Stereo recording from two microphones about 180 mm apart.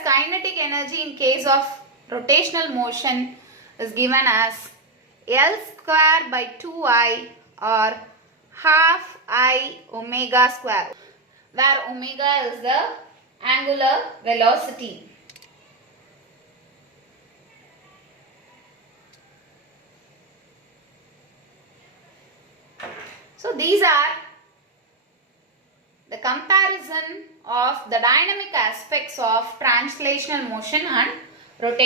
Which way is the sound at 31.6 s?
35° right (ahead or behind).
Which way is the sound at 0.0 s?
20° right (ahead or behind).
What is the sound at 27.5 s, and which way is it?
A woman's voice, 20° right (ahead or behind).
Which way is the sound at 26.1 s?
20° right (ahead or behind).